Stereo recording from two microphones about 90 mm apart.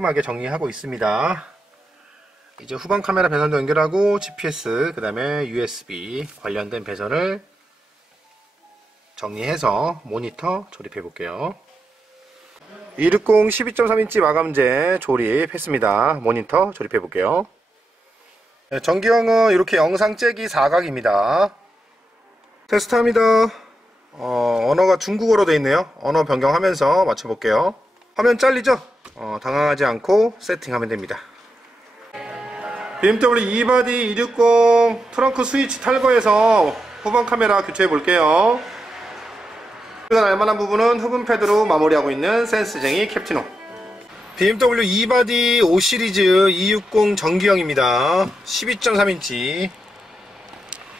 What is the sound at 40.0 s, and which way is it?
A man's voice, centre (ahead or behind).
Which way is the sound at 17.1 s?
20° right (ahead or behind).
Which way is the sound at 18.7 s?
5° right (ahead or behind).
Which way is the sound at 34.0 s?
10° right (ahead or behind).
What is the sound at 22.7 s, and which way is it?
Speech, centre (ahead or behind).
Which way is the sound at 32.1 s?
5° right (ahead or behind).